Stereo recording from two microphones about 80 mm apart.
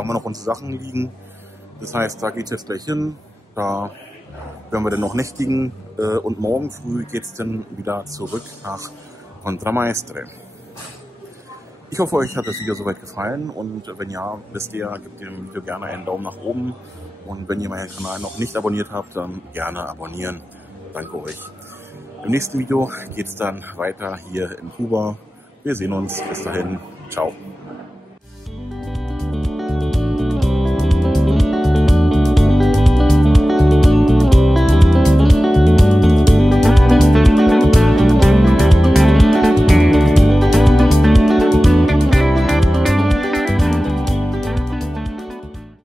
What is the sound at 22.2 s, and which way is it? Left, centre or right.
A man's voice, right.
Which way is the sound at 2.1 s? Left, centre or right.
Right.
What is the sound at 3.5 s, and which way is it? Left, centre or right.
A man's voice, right.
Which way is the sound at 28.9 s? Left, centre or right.
Centre.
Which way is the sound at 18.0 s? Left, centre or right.
Centre.